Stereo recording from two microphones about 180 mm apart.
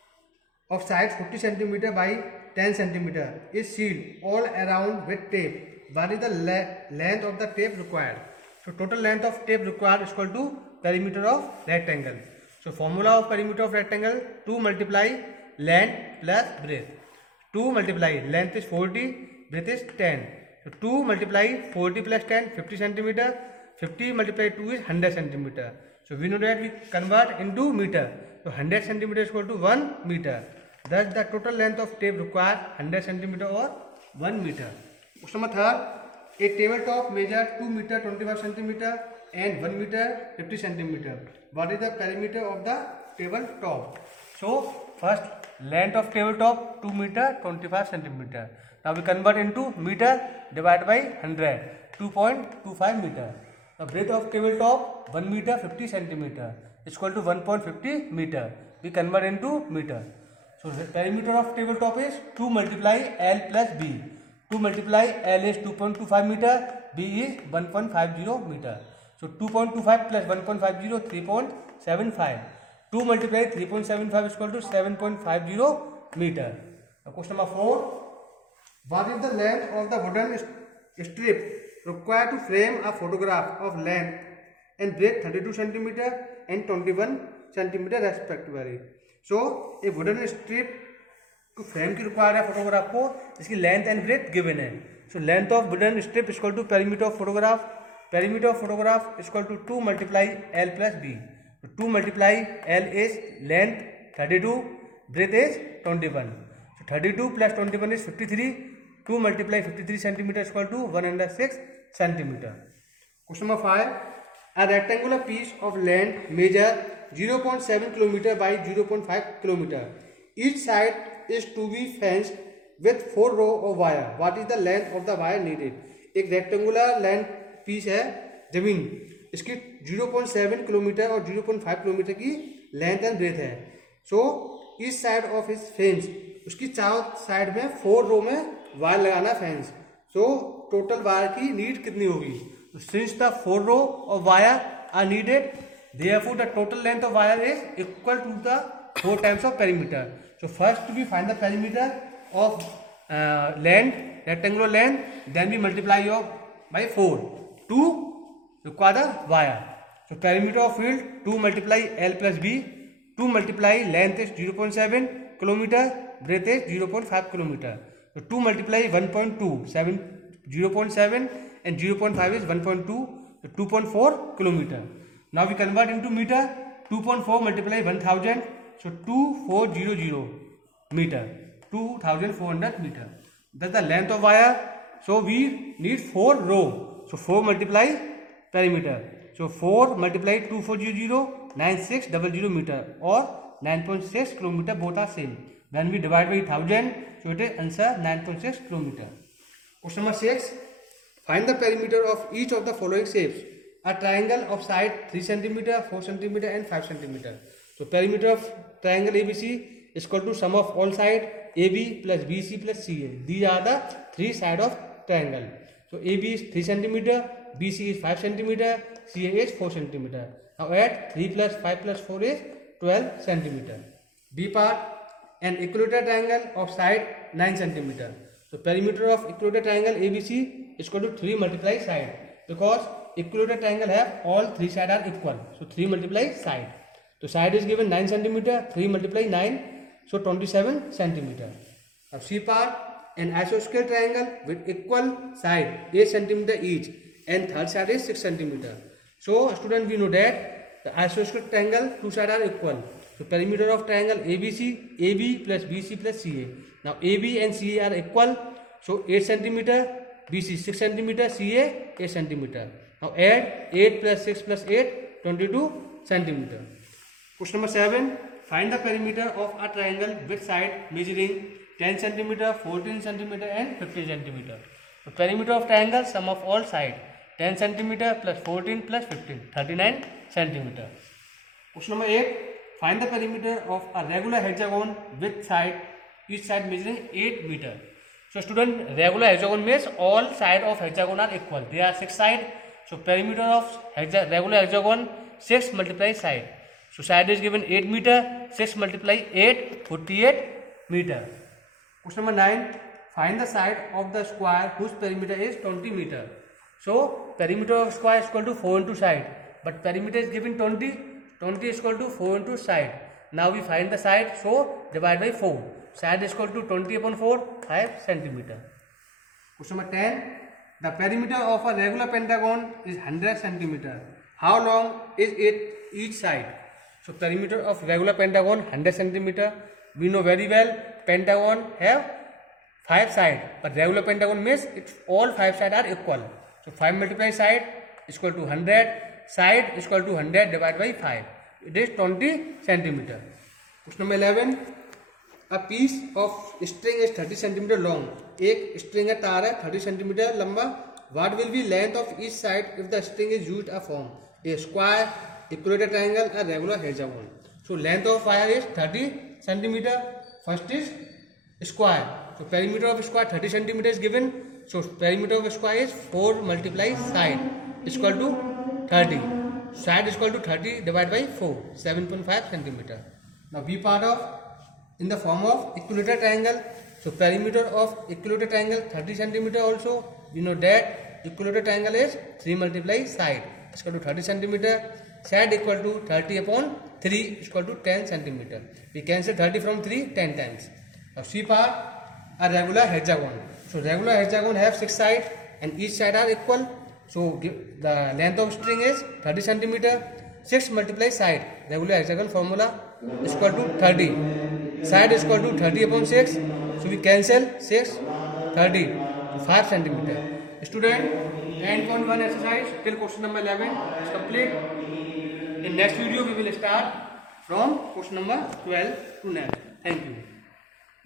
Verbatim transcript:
of side forty centimeter by ten centimeter is sealed all around with tape. What is the le length of the tape required? So total length of tape required is equal to perimeter of rectangle. So formula of perimeter of rectangle, two multiply length plus breadth. two multiply length is forty, breadth is ten. So two multiply forty plus ten, fifty centimeter. fifty multiply two is one hundred centimeter. So we know that we convert into meter. So one hundred centimeter is equal to one meter. Thus the total length of tape required one hundred centimeter or one meter. Question number third. A tabletop measure two meter twenty-five centimeter and one meter fifty centimeter. What is the perimeter of the tabletop? So first length of tabletop two meter twenty-five centimeter. Now we convert into meter divided by one hundred. two point two five meter. The breadth of tabletop one meter fifty centimeter is equal to one point five zero meter. We convert into meter. So the perimeter of tabletop is two multiply L plus B. two multiply L is two point two five meter, B is one point five zero meter. So two point two five plus one point five zero, three point seven five. two multiply three point seven five is equal to seven point five zero meter. Now question number four. What is the length of the wooden strip required to frame a photograph of length and breadth thirty-two centimeter and twenty-one centimeter respectively? So a wooden strip to frame की required है photograph को, इसकी length and breadth given है. So length of wooden strip is equal to perimeter of photograph. Perimeter of photograph is equal to two multiply L plus B. So two multiply L is length thirty-two, breadth is twenty-one. So thirty-two plus twenty-one is fifty-three. two multiply fifty-three centimeter is equal to one hundred six centimeter. Question number five. A rectangular piece of land measure zero point seven kilometer by zero point five kilometer. Each side is to be fenced with four row of wire. What is the length of the wire needed? एक rectangular land piece है जमीन, इसकी zero point seven kilometre और zero point five kilometre की length and breadth है. सो इस side of इस fence, उसकी चारों साइड में फोर रो में वायर लगाना फेंस. सो टोटल वायर की नीड कितनी होगी? Since the four row of wire are needed, therefore the total length of wire is equal to the four times of perimeter. So first we find the perimeter of uh, length, rectangular length, then we multiply of by four to require the wire. So perimeter of field two multiply L plus B. two multiply length is zero point seven kilometer, breadth is zero point five kilometer. So two multiply one point two, seven zero point seven and zero point five is one point two, so two point four kilometer. Now we convert into meter. two point four multiply one thousand, so two four zero zero meter, two thousand four hundred meter. That's the length of wire. So we need four row. So four multiply perimeter. So four multiply two four zero zero, nine six zero zero meter or nine point six kilometer, both are same. Then we divide by one thousand, so it is answer nine point six kilometer. Question number six. Find the perimeter of each of the following shapes. A triangle of side three centimeter, four centimeter and five centimeter. So perimeter of triangle A B C is equal to sum of all side A B plus B C plus C A. These are the three sides of triangle. So A B is three centimeter, B C is five centimeter, C A is four centimeter. Now add three plus five plus four is twelve centimeter. B part, an equilateral triangle of side nine centimeter. So perimeter of equilateral triangle A B C is equal to three multiply side, because equilateral triangle have all three sides are equal. So three multiply side. So side is given nine centimeter, three multiply nine, so twenty-seven centimeter. Now C part, an isosceles triangle with equal side eight centimeter each and third side is six centimeter. So student, we know that the isosceles triangle two sides are equal. So perimeter of triangle A B C, A B plus B C plus C A. Now A B and C A are equal, so eight centimeter, B C six centimeter, C A eight centimeter. Now add eight plus six plus eight, twenty-two centimeter. Question number seven. Find the perimeter of a triangle with side measuring ten centimeter, fourteen centimeter and fifteen centimeter. So perimeter of triangle, sum of all sides, ten centimeter plus fourteen plus fifteen, thirty-nine centimeter. Question number eight. Find the perimeter of a regular hexagon with side, each side measuring eight meter. So student, regular hexagon means all sides of hexagon are equal. There are six sides. So perimeter of hexa regular hexagon, six multiply side. So side is given eight meter, six multiply eight, forty-eight meter. Question number nine. Find the side of the square whose perimeter is twenty meter. So perimeter of square is equal to four into side, but perimeter is given twenty. twenty is equal to four into side. Now we find the side, so divide by four. Side is equal to twenty upon four, five centimeter. Question number ten. The perimeter of a regular pentagon is one hundred centimeter. How long is it each side? So perimeter of regular pentagon one hundred centimeter. We know very well pentagon have five sides, but regular pentagon means it's all five sides are equal. So five multiply side is equal to one hundred. Side is equal to one hundred divided by five. It is twenty centimeter. Question number eleven. A piece of string is thirty centimeter long. एक string है तार है thirty centimeter लंबा. What will be length of each side if the string is used a form? A square, equilateral triangle, a regular hexagon. So length of wire is thirty centimeter. First is square. So perimeter of square thirty centimeter is given. So perimeter of square is four multiply side is equal to thirty. Side is equal to thirty divided by four, seven point five centimeter. Now B part of in the form of equilateral triangle. So perimeter of equilateral triangle thirty centimeter also. We know that equilateral triangle is three multiply side is equal to thirty centimeter. Side equal to thirty upon three is equal to ten centimeter. We cancel thirty from three, ten times. Now C part, a regular hexagon. So regular hexagon have six sides and each side are equal. So the length of string is thirty centimeter. six multiply side, regular hexagon formula is equal to thirty. Side is equal to thirty upon six. So we cancel six, thirty, five centimeter. Student, nine point one exercise till question number eleven is complete. In next video we will start from question number twelve to next. Thank you.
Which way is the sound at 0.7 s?
90° right.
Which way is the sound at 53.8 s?
40° right (ahead or behind).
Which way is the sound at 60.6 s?
40° right (ahead or behind).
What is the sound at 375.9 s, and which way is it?
Speech, 75° right (ahead or behind).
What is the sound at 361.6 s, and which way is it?
Speech, 75° right (ahead or behind).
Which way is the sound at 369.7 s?
70° right (ahead or behind).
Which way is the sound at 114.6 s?
70° right (ahead or behind).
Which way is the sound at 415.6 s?
45° right (ahead or behind).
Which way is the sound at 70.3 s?
25° right (ahead or behind).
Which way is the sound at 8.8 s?
85° right.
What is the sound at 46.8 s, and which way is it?
A man's voice, 25° right (ahead or behind).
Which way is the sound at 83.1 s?
50° right (ahead or behind).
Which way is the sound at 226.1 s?
90° right.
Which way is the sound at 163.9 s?
55° right (ahead or behind).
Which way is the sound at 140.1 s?
65° right (ahead or behind).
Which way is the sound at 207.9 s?
65° right (ahead or behind).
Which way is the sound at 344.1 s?
85° right.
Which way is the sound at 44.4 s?
50° right (ahead or behind).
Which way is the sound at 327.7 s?
70° right (ahead or behind).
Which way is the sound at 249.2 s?
70° right (ahead or behind).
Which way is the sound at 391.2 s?
80° right.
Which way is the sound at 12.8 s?
90° right.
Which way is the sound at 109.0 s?
55° right (ahead or behind).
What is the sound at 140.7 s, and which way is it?
A man's voice, 60° right (ahead or behind).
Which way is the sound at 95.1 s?
50° right (ahead or behind).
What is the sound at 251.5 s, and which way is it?
Speech, 90° right.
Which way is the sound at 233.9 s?
60° right (ahead or behind).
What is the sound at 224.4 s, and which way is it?
A man's voice, 90° right.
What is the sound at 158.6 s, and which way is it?
A man's voice, 65° right (ahead or behind).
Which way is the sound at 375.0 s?
90° right.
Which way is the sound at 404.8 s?
70° right (ahead or behind).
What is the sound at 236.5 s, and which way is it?
A man's voice, 40° right (ahead or behind).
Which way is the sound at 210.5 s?
60° right (ahead or behind).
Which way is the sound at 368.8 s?
70° right (ahead or behind).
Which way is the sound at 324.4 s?
65° right (ahead or behind).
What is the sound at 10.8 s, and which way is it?
A man's voice, 55° right (ahead or behind).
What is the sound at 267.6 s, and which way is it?
A man's voice, 50° right (ahead or behind).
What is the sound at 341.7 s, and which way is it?
A woman's voice, 65° right (ahead or behind).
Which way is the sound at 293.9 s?
25° right (ahead or behind).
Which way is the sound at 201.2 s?
45° right (ahead or behind).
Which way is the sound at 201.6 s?
65° right (ahead or behind).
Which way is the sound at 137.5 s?
65° right (ahead or behind).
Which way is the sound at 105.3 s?
50° right (ahead or behind).